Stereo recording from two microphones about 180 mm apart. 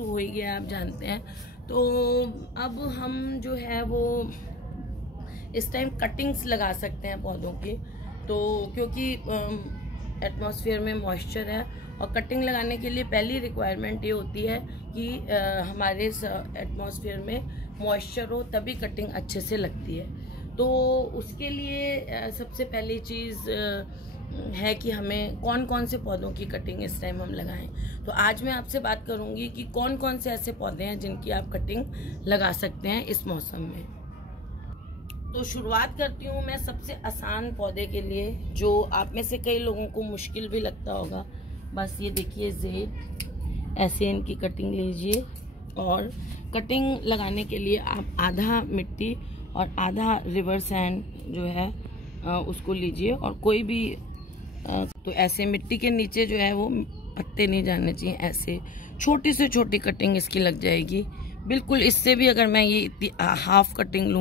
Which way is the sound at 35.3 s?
50° left (ahead or behind).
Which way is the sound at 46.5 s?
30° left (ahead or behind).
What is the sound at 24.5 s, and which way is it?
Speech, 55° left (ahead or behind).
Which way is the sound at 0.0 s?
45° left (ahead or behind).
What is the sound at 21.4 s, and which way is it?
Speech, 60° left (ahead or behind).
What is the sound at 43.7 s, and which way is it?
A woman's voice, 40° left (ahead or behind).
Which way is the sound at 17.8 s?
60° left (ahead or behind).